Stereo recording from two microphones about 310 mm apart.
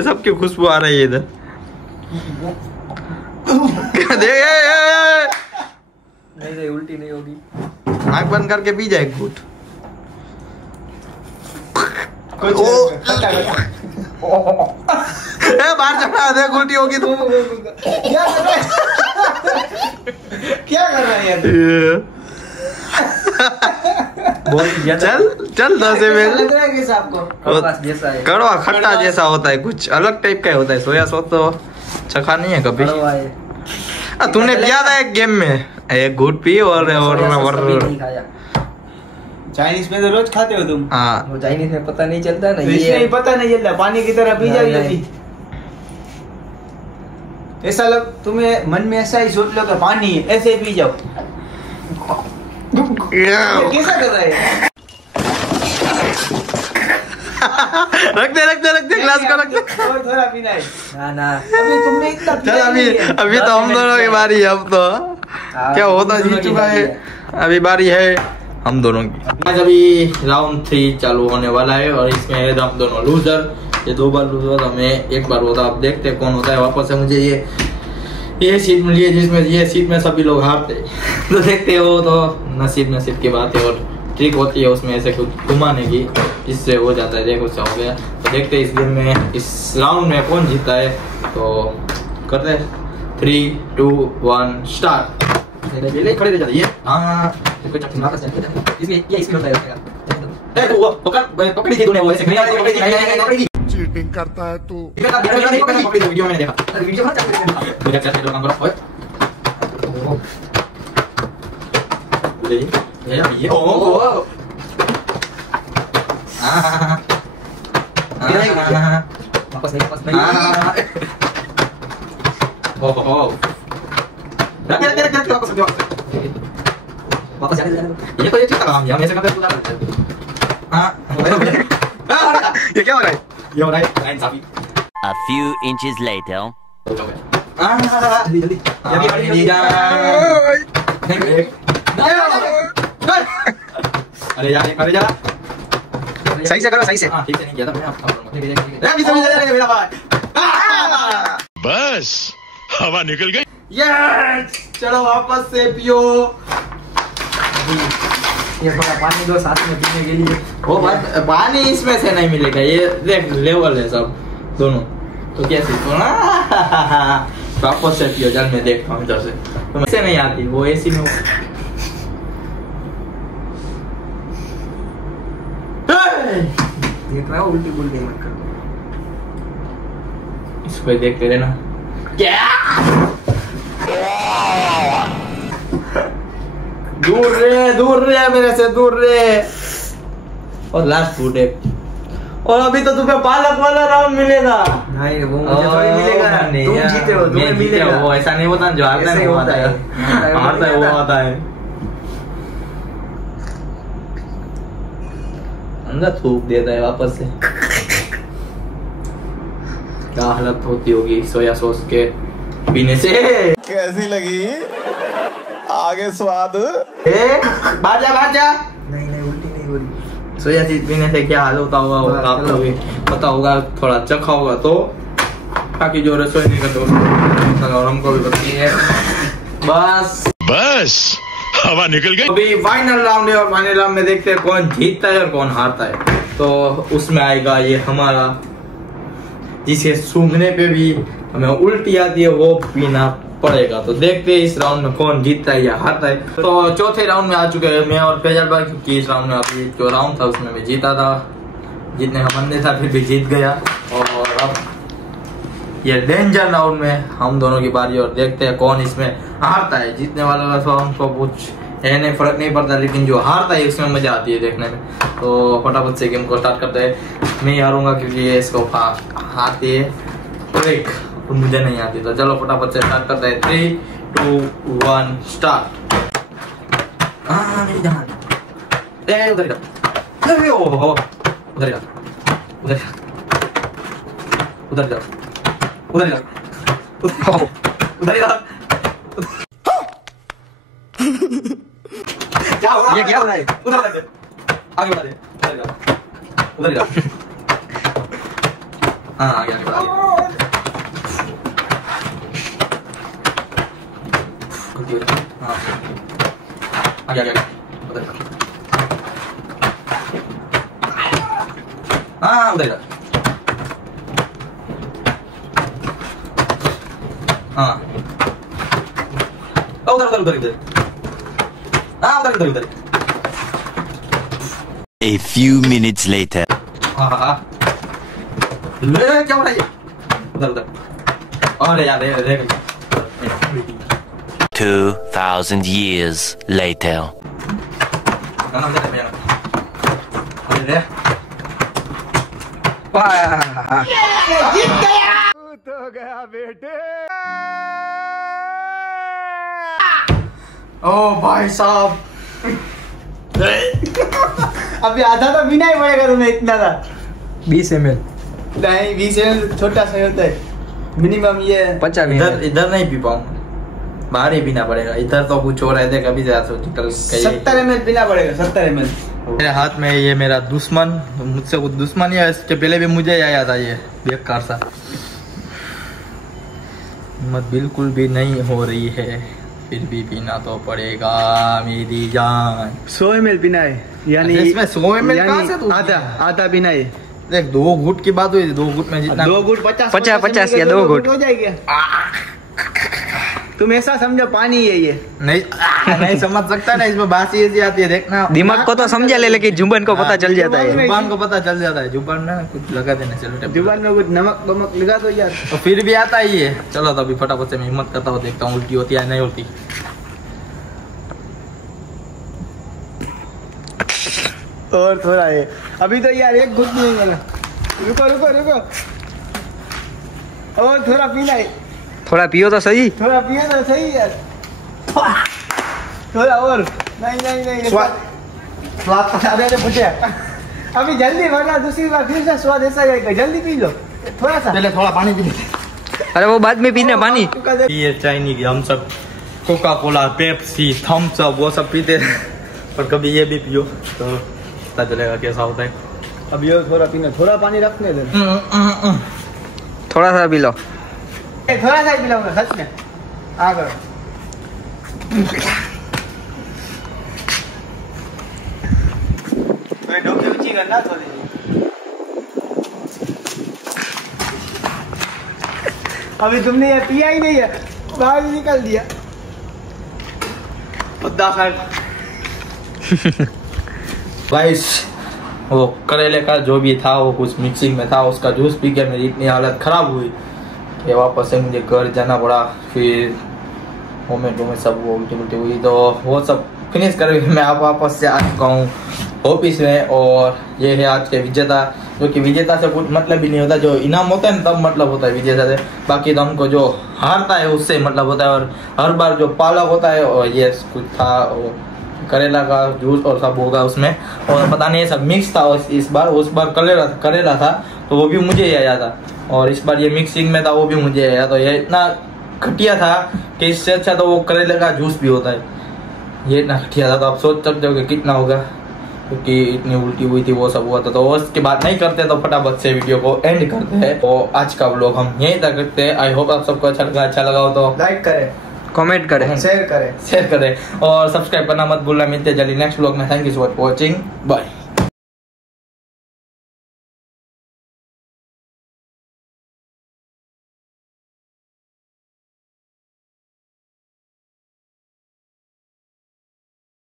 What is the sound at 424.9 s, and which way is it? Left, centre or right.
Speech, centre.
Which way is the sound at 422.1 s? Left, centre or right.
Centre.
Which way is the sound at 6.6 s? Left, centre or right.
Centre.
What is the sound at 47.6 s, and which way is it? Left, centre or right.
Speech, centre.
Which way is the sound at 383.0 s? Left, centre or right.
Right.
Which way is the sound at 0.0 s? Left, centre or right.
Centre.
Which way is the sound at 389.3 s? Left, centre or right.
Right.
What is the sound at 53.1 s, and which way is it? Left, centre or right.
Speech, centre.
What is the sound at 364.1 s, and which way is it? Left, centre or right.
Speech, centre.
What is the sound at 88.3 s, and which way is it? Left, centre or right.
Speech, centre.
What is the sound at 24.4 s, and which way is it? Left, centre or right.
Speech, centre.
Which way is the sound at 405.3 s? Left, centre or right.
Centre.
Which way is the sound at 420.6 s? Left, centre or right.
Right.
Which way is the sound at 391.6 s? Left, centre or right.
Centre.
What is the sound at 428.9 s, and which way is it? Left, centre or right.
A man's voice, centre.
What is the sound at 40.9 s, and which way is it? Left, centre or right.
Speech, centre.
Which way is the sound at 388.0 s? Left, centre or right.
Centre.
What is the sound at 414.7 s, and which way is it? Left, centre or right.
A man's voice, centre.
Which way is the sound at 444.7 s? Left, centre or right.
Centre.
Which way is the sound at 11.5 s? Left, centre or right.
Centre.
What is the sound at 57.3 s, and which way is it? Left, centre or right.
Speech, centre.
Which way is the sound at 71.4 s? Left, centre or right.
Centre.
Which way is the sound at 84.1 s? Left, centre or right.
Centre.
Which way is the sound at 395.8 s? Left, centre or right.
Centre.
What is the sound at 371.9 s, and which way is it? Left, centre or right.
Speech, centre.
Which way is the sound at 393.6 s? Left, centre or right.
Right.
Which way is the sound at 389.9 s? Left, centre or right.
Centre.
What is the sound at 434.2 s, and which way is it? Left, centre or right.
A man's voice, centre.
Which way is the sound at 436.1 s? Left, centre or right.
Centre.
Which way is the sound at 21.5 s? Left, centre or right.
Centre.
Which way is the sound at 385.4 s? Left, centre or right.
Right.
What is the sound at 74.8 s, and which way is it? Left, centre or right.
Speech, centre.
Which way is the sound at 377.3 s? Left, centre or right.
Centre.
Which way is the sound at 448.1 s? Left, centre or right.
Centre.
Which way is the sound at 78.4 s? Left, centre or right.
Centre.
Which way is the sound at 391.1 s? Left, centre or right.
Right.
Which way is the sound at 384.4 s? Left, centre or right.
Centre.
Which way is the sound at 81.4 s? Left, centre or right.
Centre.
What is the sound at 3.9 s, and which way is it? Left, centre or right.
Speech, centre.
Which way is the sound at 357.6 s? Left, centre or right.
Centre.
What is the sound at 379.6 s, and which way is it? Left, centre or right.
Speech, centre.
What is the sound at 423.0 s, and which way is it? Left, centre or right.
Speech, centre.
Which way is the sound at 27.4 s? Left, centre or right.
Centre.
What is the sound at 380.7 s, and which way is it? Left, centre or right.
A man's voice, centre.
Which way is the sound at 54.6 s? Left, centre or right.
Centre.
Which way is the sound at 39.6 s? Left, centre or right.
Centre.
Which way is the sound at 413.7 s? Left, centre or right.
Centre.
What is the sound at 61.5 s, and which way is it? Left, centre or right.
Speech, centre.